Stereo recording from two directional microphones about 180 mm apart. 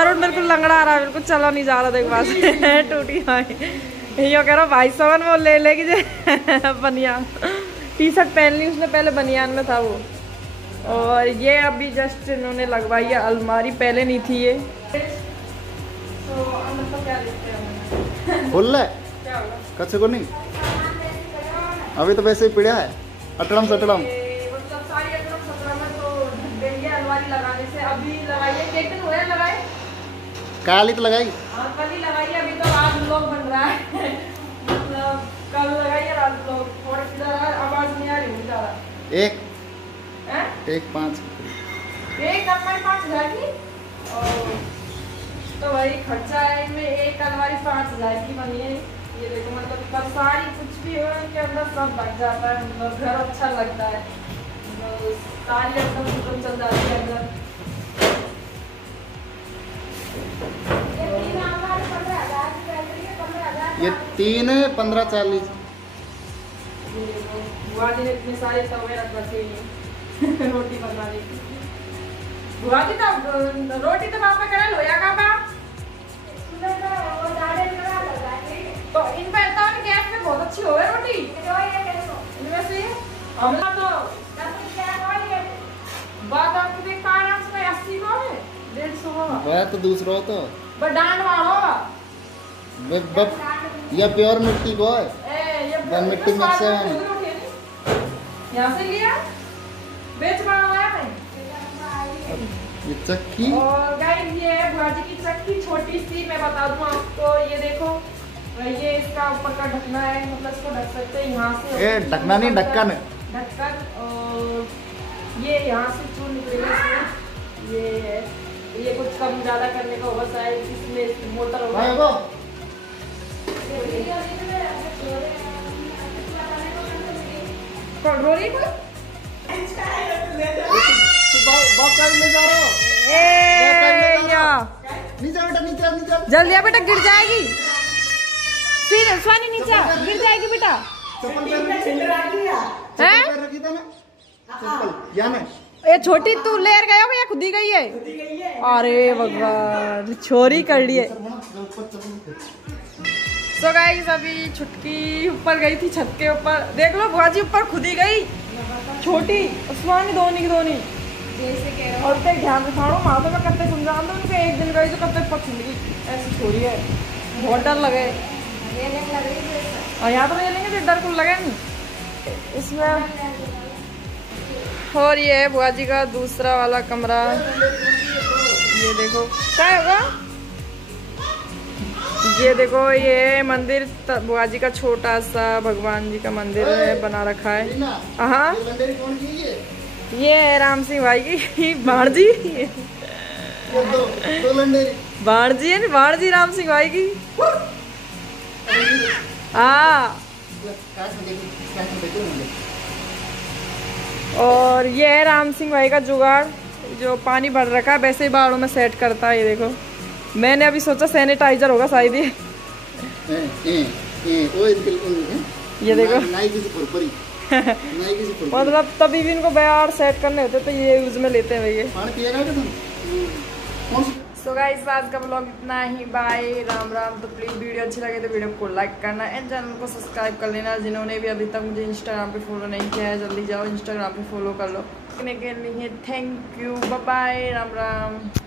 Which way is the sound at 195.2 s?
5° left (ahead or behind).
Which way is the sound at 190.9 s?
10° left (ahead or behind).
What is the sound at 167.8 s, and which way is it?
Speech, 5° left (ahead or behind).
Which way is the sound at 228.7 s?
5° left (ahead or behind).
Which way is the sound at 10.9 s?
5° left (ahead or behind).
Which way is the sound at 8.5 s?
15° right (ahead or behind).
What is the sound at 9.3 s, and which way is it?
A man's voice, 5° left (ahead or behind).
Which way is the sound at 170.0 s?
Centre (ahead or behind).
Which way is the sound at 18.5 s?
10° left (ahead or behind).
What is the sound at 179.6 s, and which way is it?
A child's voice, 15° right (ahead or behind).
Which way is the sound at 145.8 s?
25° left (ahead or behind).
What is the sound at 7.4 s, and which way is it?
Speech, 5° left (ahead or behind).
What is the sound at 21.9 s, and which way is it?
Speech, 15° left (ahead or behind).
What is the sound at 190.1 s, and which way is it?
Speech, 30° left (ahead or behind).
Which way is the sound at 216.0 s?
10° left (ahead or behind).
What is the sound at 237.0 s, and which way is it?
A woman's voice, centre (ahead or behind).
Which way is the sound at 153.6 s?
Centre (ahead or behind).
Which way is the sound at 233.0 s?
5° left (ahead or behind).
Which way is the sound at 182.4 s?
5° left (ahead or behind).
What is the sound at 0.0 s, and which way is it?
A man's voice, centre (ahead or behind).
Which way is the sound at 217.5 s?
5° right (ahead or behind).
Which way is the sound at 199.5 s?
Centre (ahead or behind).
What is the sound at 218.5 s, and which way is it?
Speech, 15° left (ahead or behind).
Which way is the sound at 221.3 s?
Centre (ahead or behind).